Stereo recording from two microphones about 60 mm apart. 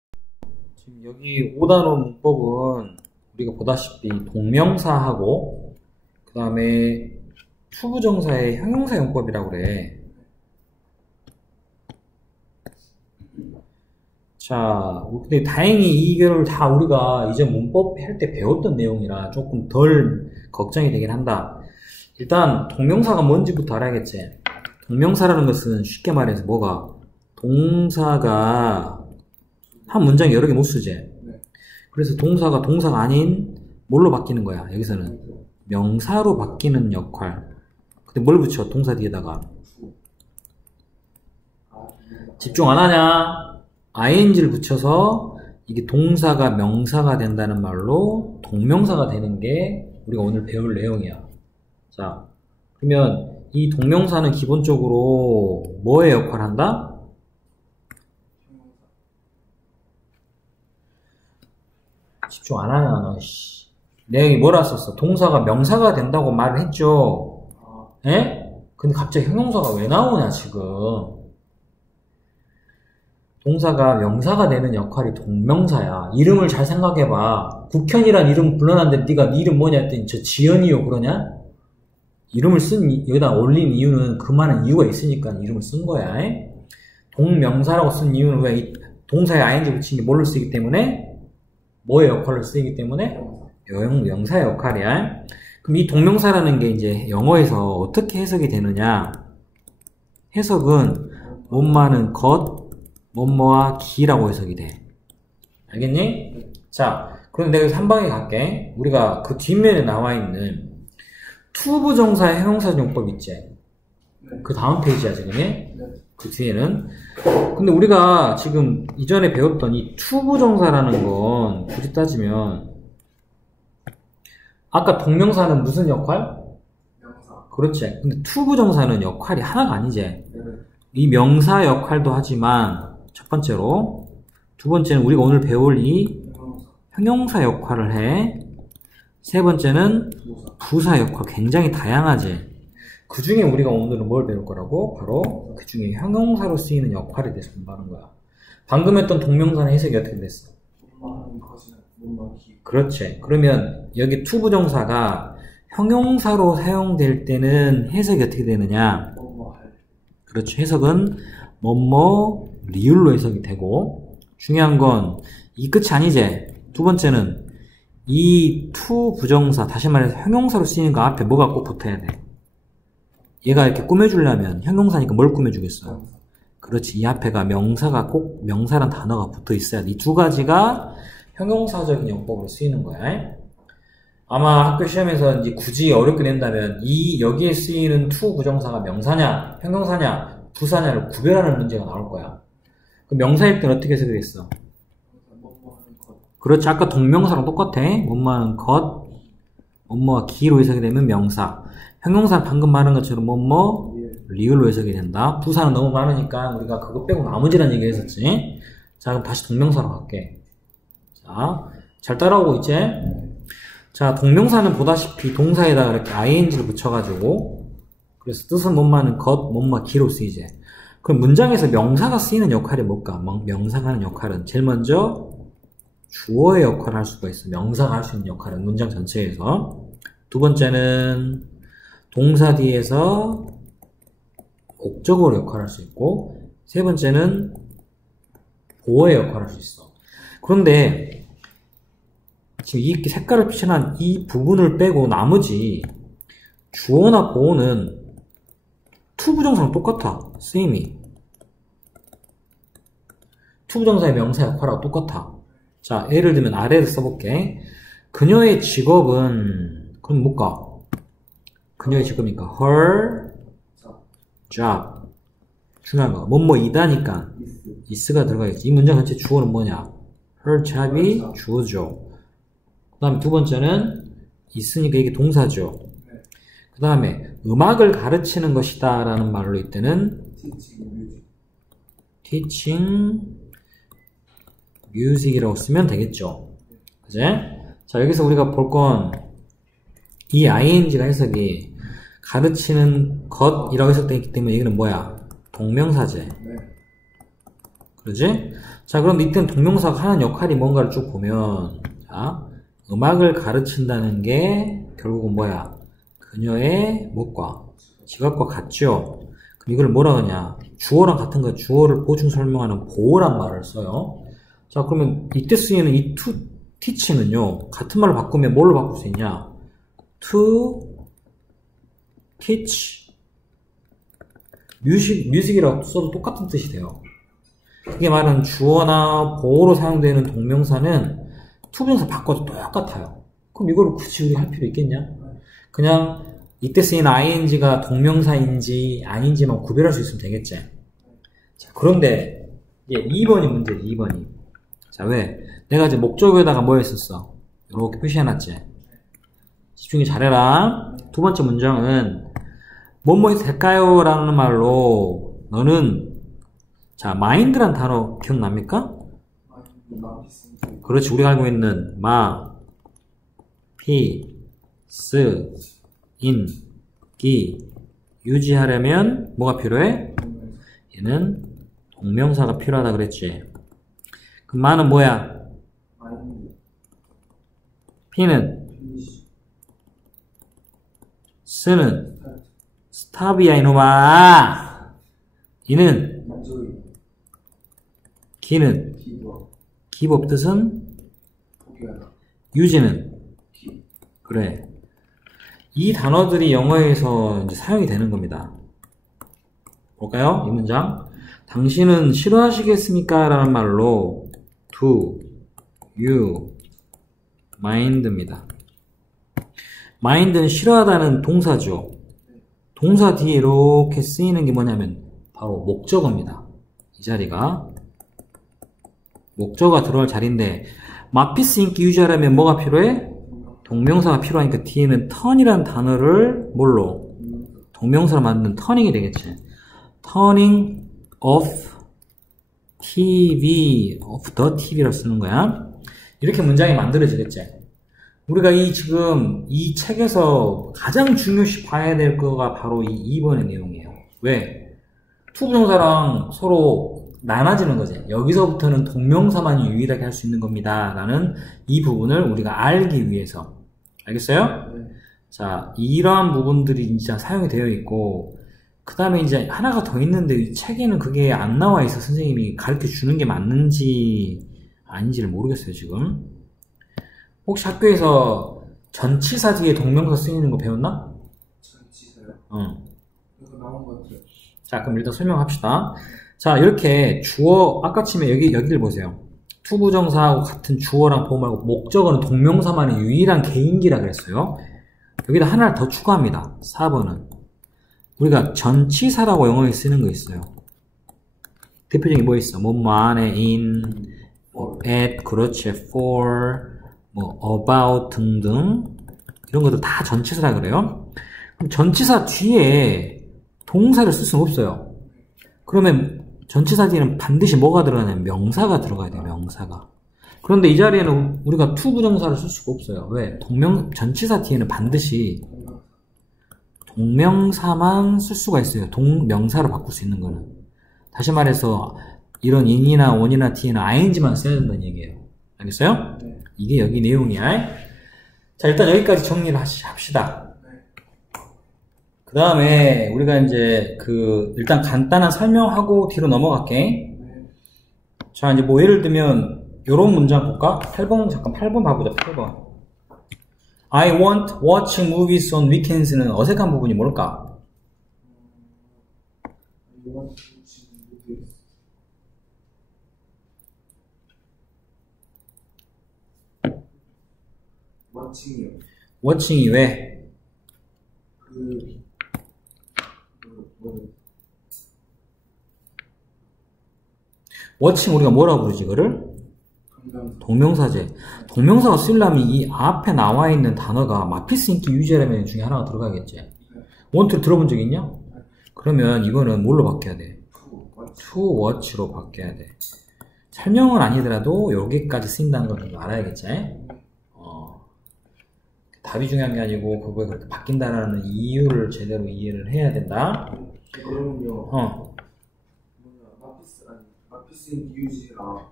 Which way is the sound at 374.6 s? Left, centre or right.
Right.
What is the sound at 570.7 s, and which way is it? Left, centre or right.
Speech, right.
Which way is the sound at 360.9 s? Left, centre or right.
Right.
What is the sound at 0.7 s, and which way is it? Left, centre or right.
A man's voice, right.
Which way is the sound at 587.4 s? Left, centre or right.
Right.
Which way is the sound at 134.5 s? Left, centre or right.
Right.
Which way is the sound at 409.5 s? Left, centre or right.
Right.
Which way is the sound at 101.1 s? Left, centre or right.
Right.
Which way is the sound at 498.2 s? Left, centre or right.
Right.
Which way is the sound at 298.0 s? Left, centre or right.
Right.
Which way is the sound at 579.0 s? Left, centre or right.
Right.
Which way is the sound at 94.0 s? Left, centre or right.
Right.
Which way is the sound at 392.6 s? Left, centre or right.
Right.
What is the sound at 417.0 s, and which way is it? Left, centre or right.
Speech, right.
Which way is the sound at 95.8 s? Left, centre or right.
Right.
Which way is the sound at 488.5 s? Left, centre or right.
Right.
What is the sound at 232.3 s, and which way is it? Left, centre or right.
Speech, right.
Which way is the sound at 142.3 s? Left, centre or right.
Right.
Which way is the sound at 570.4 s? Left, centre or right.
Right.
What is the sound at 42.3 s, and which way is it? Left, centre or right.
Speech, right.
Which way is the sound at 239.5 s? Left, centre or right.
Right.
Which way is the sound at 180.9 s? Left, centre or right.
Right.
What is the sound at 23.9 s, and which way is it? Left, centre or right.
Speech, right.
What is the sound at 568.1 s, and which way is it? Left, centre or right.
Speech, right.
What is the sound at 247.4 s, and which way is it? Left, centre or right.
Speech, right.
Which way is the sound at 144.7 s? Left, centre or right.
Right.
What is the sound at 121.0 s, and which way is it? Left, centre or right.
Speech, centre.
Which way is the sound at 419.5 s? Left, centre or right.
Right.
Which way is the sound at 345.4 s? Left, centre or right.
Right.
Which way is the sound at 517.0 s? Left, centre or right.
Right.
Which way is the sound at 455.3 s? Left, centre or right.
Right.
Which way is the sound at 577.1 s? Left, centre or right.
Right.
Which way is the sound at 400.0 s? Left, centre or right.
Right.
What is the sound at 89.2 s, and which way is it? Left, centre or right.
Speech, right.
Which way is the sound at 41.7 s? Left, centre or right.
Right.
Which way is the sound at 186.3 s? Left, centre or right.
Right.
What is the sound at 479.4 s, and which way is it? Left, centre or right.
Speech, right.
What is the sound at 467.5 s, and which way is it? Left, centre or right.
Speech, right.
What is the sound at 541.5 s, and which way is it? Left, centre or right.
Speech, right.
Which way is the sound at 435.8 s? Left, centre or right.
Right.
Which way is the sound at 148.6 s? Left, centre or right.
Right.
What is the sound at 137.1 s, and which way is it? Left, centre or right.
Speech, right.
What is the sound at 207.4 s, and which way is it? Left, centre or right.
Speech, right.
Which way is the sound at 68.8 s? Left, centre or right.
Right.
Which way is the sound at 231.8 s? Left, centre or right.
Right.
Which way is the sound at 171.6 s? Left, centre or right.
Right.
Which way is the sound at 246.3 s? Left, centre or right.
Right.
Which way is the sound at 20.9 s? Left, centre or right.
Right.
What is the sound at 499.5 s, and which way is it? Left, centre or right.
Speech, right.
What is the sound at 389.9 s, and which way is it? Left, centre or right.
Speech, right.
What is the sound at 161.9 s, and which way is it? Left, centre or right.
A man's voice, right.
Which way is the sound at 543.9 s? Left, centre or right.
Right.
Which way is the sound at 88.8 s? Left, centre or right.
Right.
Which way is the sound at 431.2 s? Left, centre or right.
Right.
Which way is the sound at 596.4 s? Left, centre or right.
Centre.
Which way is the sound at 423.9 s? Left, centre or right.
Right.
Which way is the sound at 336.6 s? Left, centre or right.
Right.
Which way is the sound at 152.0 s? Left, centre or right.
Right.